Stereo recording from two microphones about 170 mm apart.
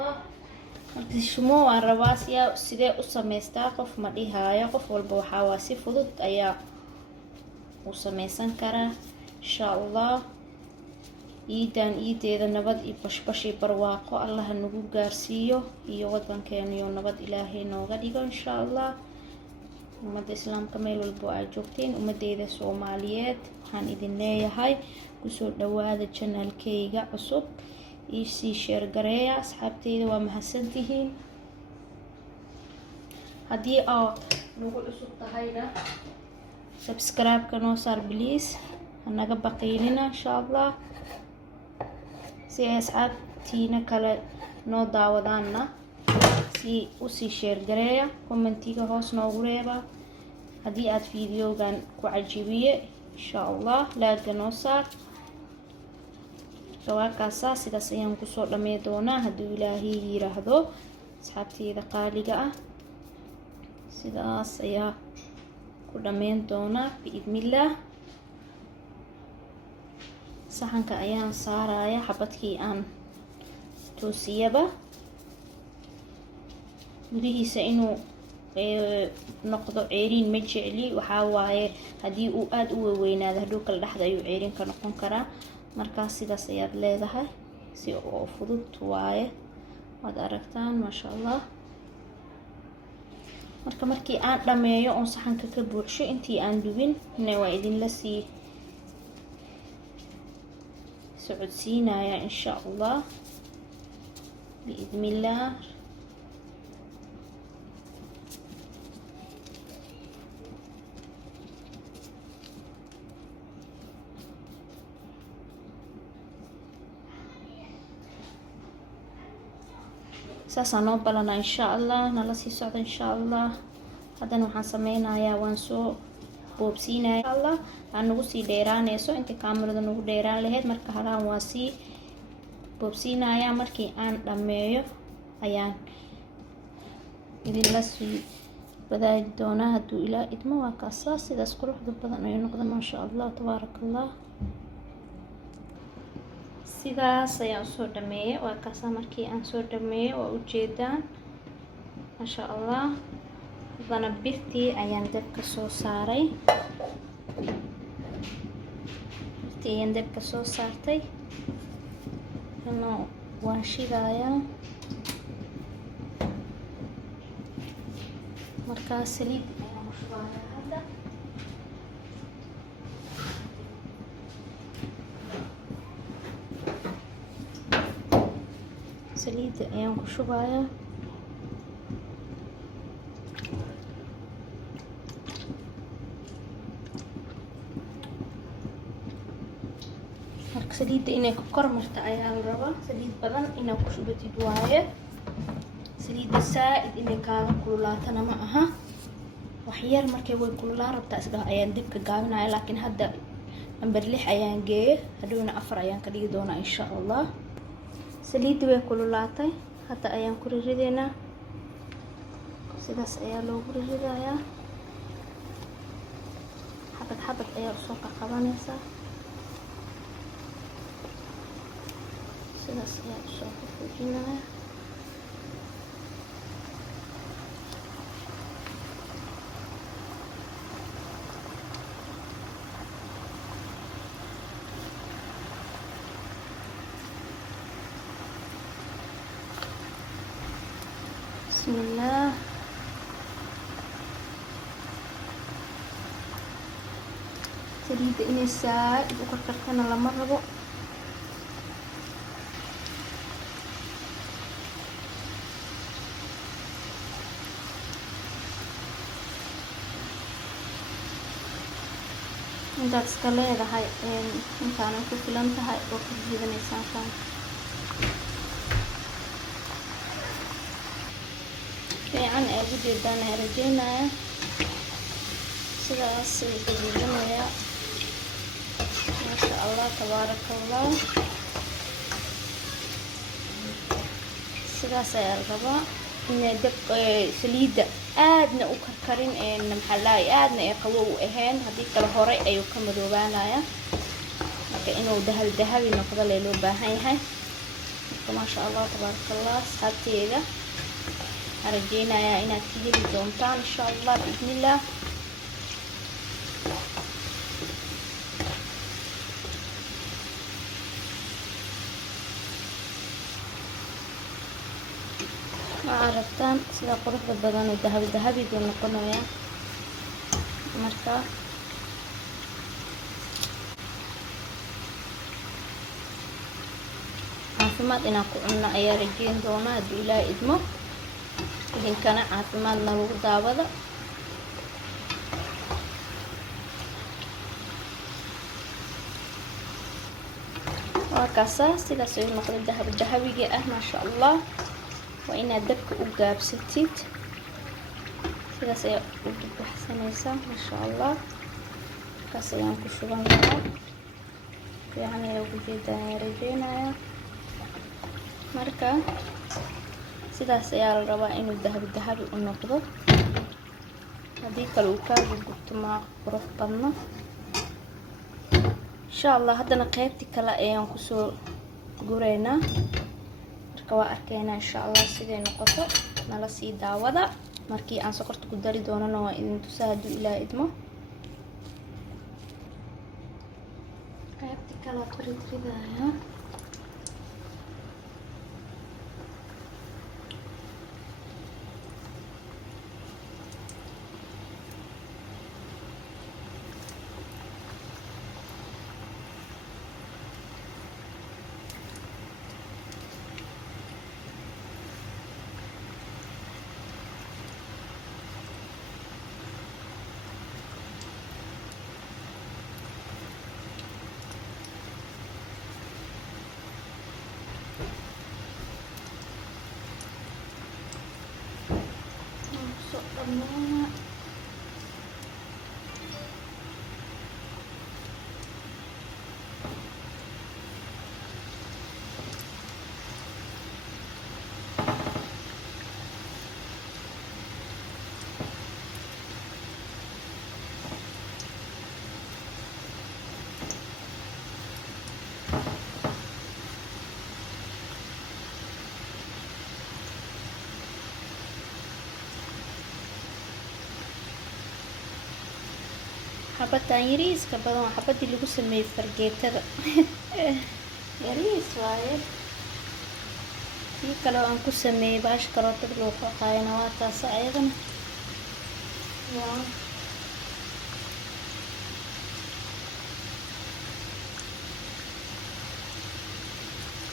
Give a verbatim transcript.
shumo waan rabaa siya sidee u sameystaa qof ma dhihaayo qof walba waxa waa si fudud ayaa u sameysan karaa insha Allah iidan iideeda nabad iyo bashbash iyo barwaaqo Allah nagu gaarsiiyo iyo wadankeena iyo nabad Ilaahay nooga dhigo insha Allah ummadda islaamka meel walba ay joogteen ummadeeda Soomaaliyeed waxaan idin leeyahay ku soo dhawaada channelkayga cusub isi share gareeya asxaabteyda waa mahadsantihiin hadii aad nagu cusub tahayna subscribe ka noo saar please anaga baqaynina insha Allah si asxaabtiina kale noo daawadaana si u si share gareeya commentiga hoos noogu reeba hadii aad videogan ku cajibiye insha Allah like noo saar kawaakaasa sidaas ayaan ku soo dhamay doonaa hadii Ilaahay yiraahdo asxaabteyda qaaliga ah sidaas ayaa ku dhameen doonaa biidnillah saxanka ayaan saaraya xabadkii aan toosiyaba gudihiisa inuu noqdo ceeriin ma jecli waxa waaye hadii uu aad u weynaado haduu kala dhaxda ayuu ceeriin ka noqon karaa marka sidaas ayaad leedahay si oo fudud waaye wad aragtaan ma sha Allah marka markii aan dhameeyo oo saxanka ka buuxsho intii aan dubin inay waa idin la sii socodsiinaya insha Allah biidnillah ساسانو بلنا إن شاء الله نلسي سعد إن شاء الله هذا نوحان سمينا يا وانسو بوبسينا إن شاء الله هنوسي ديران يسو انت كاميرا نوغو ديران لهيد مركا هران واسي بوبسينا يا مركي آن دميو أيان إذن لسي بداية دونا هدو إلى إدما واكاساس إذا سكروح دو بدنا ينقضى ما شاء الله تبارك الله sidaas ayaan soo dhameeyay waa kaasa markii aan soo dhameeyay waa u jeedaan ma sha Allah hadana birtii ayaan dabka soo saaray birtii ayaan dabka soo saartay ano waan shidayaa markaa saliid ayaan ku shubayaa hadda سليد ayaan ku shubayaa marka saliidda inay ku kormarto ayaa la rabaa saliid badan inaa ku shubatid waaye saliidda saaid inay kaaga kululaatana ma aha wax yar markay way kululaa rabtaa isdhaw ayaan dibka gaabinaya laakiin hadda number lix ayaan geeyay hadhowna afar ayaan ka dhigi doonaa insha Allah saliidda way kululaatay hadda ayaan ku ridaynaa sidaas ayaa loo ridayaa xabad xabad ayaa soo qabanaysa sidaas ayaa soo fujinaya Bismillah. saliidda inay saaid u karkartana lama rabo. intaad iska leedahay intaana ku filan tahay oo ku jiidanaysaa taan. fiican ee ugu jeedaan ee rajeynaya sidaas ay ku jiidanaya. masha Allah tabarakallah. sidaas ayaa la rabaa inay dab saliidda aadna u karkarin ee maxallay aadna ay qabow u ahayn hadii kala hore ay ka madoobaanaya. marka inuu dahal dahabi noqdo loo baahan yahay. masha Allah tabarakallah. saabteeda arjeynaya inaad ka heli doontaan insha Allah bismillah. عرفتان sida quruxda badan oo dahab dahabi uu noqonayo. marka caafimaad inaan ku cunno ayaa rajeyn doonaa hadii Ilaahay idmo. idinkana caafimaadna lagu daawado. waa kaasa sidaas ay noqdo dahab dahabiga ah masha Allah. waa inaad dabka u gaabsatid sidaas ay u baxsanaysaa masha Allah. kaas ayaan ku shuban lahaa fiican ay ugu jeedaan rajeynaya. marka sidaas ayaa la rabaa inuu dahab dahabi u noqdo. hadii kale uu ka gubto ma qurux badna insha Allah. haddana qaybta kale ayaan ku soo gureynaa. waa arkeena insha Allah sidee noqoto nala sii daawada. markii aan sokorta ku dari doonana waa idin tusaa hadii Ilaahay idmo. qaybta kala qoriidaya Banana. xabadaan yariiska badan xabadii lagu sameeyay fargeetada yariis waaye. tii kale aan ku sameeyay baash karootada loo qaqayna waa taas ayadana waa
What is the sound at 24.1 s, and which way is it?
Speech, 40° right (ahead or behind).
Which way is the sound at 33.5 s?
40° right (ahead or behind).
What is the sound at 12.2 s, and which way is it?
Speech, 40° right (ahead or behind).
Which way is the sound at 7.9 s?
40° right (ahead or behind).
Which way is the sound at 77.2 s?
40° right (ahead or behind).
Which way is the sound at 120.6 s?
40° right (ahead or behind).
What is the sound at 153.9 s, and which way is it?
A woman's voice, 5° right (ahead or behind).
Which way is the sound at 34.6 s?
55° right (ahead or behind).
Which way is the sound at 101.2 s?
40° right (ahead or behind).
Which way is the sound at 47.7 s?
40° right (ahead or behind).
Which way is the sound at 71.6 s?
40° right (ahead or behind).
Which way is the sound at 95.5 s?
40° right (ahead or behind).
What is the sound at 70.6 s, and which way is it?
A woman's voice, 40° right (ahead or behind).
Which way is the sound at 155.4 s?
30° right (ahead or behind).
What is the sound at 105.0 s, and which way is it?
A woman's voice, 40° right (ahead or behind).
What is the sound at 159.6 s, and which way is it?
A woman's voice, 40° right (ahead or behind).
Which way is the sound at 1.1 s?
45° right (ahead or behind).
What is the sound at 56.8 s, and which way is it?
A woman's voice, 40° right (ahead or behind).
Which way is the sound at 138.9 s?
35° right (ahead or behind).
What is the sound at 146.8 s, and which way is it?
A woman's voice, 10° right (ahead or behind).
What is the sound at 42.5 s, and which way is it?
A woman's voice, 40° right (ahead or behind).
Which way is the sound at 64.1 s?
40° right (ahead or behind).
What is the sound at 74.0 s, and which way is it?
A woman's voice, 40° right (ahead or behind).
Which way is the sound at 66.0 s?
45° right (ahead or behind).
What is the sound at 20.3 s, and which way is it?
Speech, 40° right (ahead or behind).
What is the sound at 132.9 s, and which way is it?
A woman's voice, 40° right (ahead or behind).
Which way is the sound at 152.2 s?
Centre (ahead or behind).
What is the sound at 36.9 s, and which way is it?
Speech, 40° right (ahead or behind).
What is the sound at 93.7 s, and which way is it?
A woman's voice, 40° right (ahead or behind).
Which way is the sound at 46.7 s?
35° right (ahead or behind).